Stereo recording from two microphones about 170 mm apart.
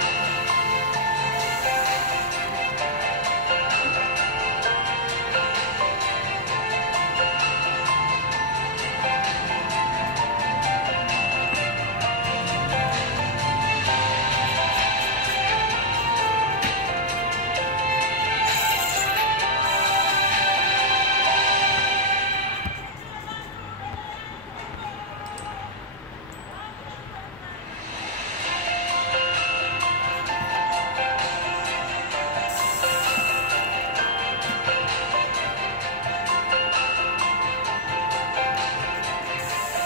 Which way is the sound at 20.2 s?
50° right (ahead or behind).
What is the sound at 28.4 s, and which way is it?
Music, 50° right (ahead or behind).